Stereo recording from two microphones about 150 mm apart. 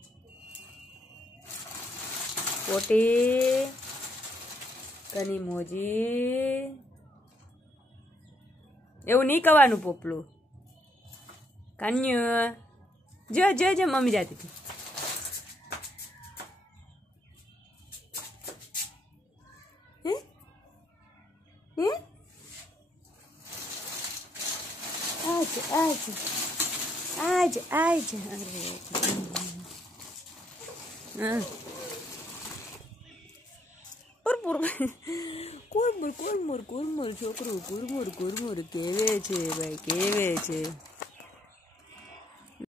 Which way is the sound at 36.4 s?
45° left (ahead or behind).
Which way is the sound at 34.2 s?
10° left (ahead or behind).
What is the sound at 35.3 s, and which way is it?
Speech, 45° left (ahead or behind).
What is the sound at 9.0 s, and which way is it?
Speech, 15° left (ahead or behind).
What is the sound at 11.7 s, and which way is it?
Speech, 10° left (ahead or behind).